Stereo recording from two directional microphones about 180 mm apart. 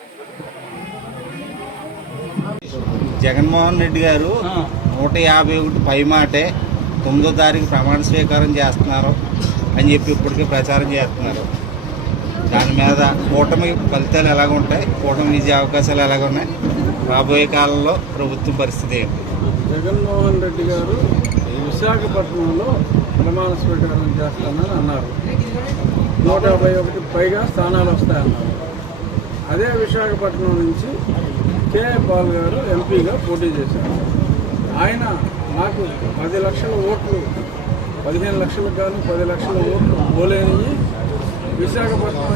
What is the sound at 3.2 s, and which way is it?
Speech, 70° right (ahead or behind).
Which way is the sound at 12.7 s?
65° right (ahead or behind).